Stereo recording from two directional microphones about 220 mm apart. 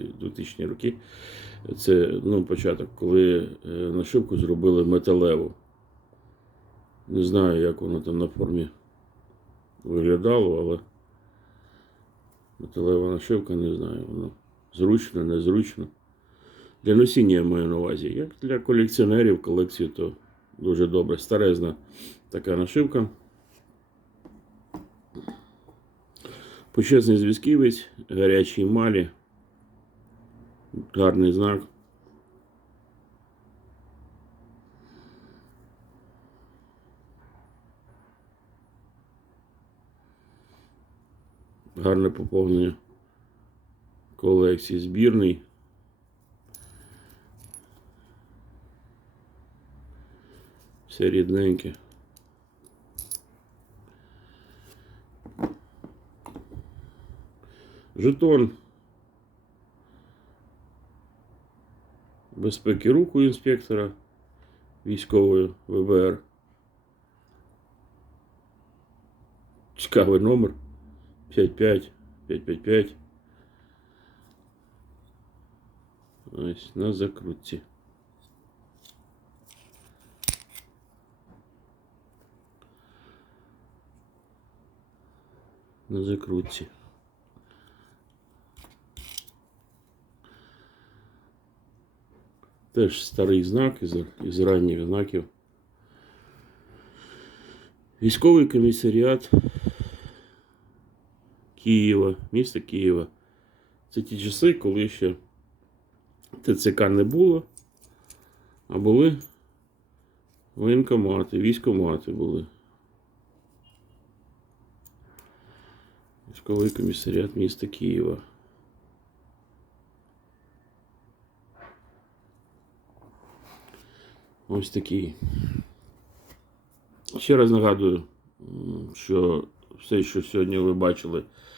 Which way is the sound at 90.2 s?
30° right (ahead or behind).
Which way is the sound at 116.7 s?
30° right (ahead or behind).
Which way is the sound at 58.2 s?
30° right (ahead or behind).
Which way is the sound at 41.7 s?
30° right (ahead or behind).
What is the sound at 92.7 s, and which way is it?
Speech, 25° right (ahead or behind).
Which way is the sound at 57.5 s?
30° right (ahead or behind).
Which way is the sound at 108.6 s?
30° right (ahead or behind).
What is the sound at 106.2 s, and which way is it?
Speech, 30° right (ahead or behind).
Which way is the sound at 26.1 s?
25° right (ahead or behind).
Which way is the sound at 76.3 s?
30° right (ahead or behind).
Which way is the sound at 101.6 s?
35° right (ahead or behind).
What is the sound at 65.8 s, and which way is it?
Speech, 30° right (ahead or behind).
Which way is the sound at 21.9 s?
30° right (ahead or behind).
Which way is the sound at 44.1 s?
30° right (ahead or behind).